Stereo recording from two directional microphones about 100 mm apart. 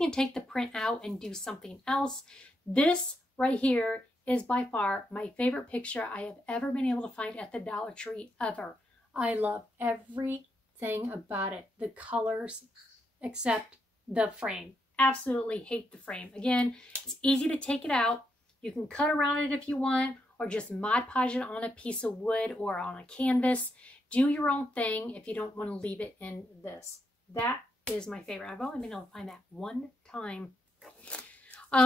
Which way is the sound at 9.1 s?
15° right (ahead or behind).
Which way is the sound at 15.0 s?
10° left (ahead or behind).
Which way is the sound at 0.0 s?
5° left (ahead or behind).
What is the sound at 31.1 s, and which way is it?
Crunch, 10° left (ahead or behind).